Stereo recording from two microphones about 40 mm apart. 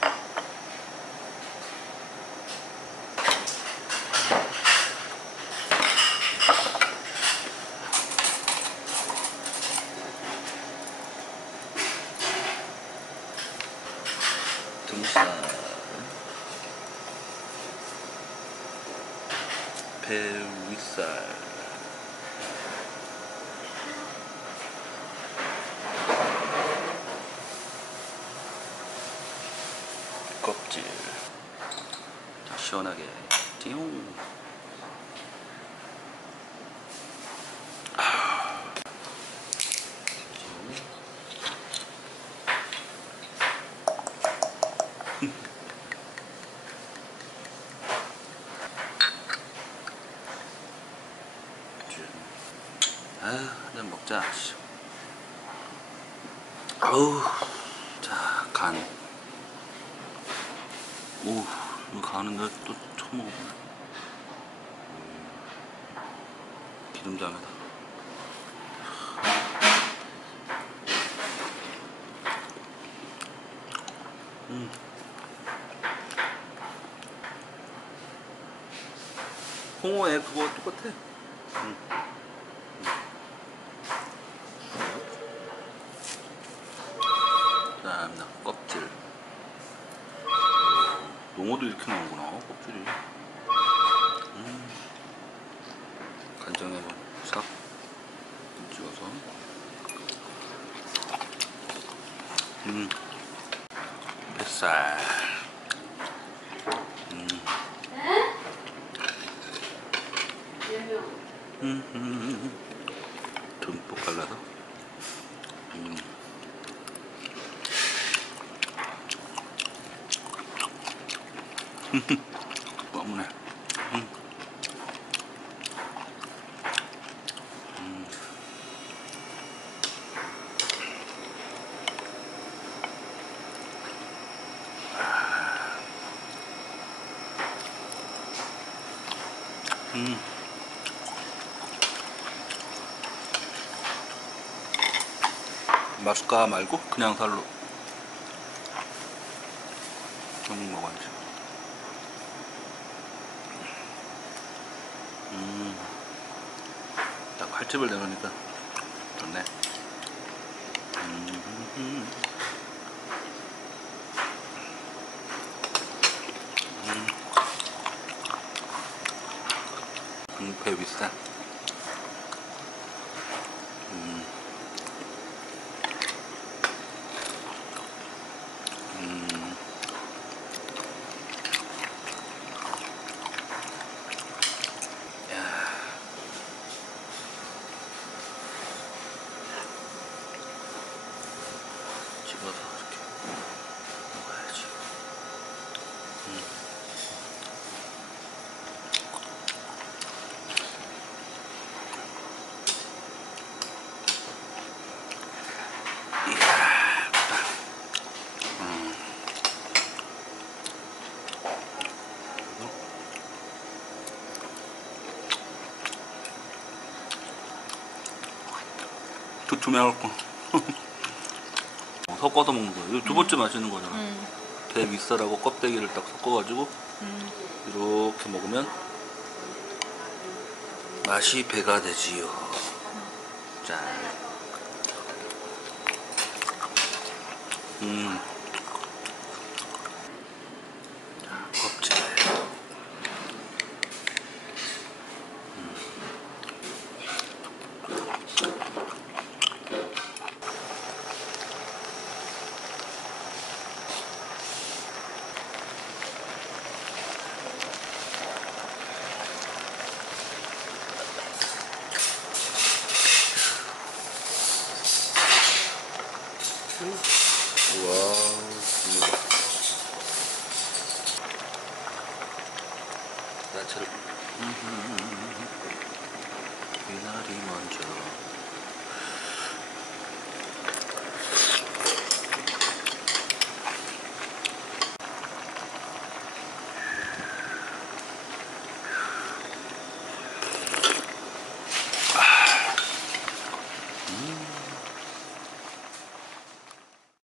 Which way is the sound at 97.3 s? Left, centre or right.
Right.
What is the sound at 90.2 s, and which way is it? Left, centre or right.
Telephone bell ringing, centre.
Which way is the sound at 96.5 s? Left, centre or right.
Centre.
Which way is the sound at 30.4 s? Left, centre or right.
Centre.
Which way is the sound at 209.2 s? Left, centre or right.
Right.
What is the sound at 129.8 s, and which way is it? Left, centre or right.
Tick-tock, right.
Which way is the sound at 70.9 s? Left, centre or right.
Centre.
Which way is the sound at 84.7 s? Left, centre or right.
Centre.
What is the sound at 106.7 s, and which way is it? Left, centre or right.
Tick-tock, centre.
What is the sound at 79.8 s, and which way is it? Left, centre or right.
Speech, centre.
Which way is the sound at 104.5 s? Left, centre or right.
Centre.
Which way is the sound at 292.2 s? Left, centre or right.
Centre.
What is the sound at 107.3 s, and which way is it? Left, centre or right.
Tick-tock, centre.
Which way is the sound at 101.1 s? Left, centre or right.
Left.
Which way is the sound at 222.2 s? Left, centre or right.
Centre.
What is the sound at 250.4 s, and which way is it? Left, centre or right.
Printer, centre.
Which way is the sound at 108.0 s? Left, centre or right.
Centre.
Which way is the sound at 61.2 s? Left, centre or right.
Centre.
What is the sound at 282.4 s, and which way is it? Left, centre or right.
Tick-tock, centre.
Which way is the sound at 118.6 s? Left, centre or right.
Centre.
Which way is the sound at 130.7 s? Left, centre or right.
Centre.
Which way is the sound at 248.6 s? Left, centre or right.
Centre.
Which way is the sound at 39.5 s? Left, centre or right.
Centre.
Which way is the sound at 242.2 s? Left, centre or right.
Right.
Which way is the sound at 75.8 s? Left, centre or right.
Centre.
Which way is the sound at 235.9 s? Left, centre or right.
Left.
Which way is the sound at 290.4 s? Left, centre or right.
Left.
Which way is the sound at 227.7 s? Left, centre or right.
Centre.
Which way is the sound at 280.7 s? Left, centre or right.
Left.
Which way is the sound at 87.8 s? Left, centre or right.
Centre.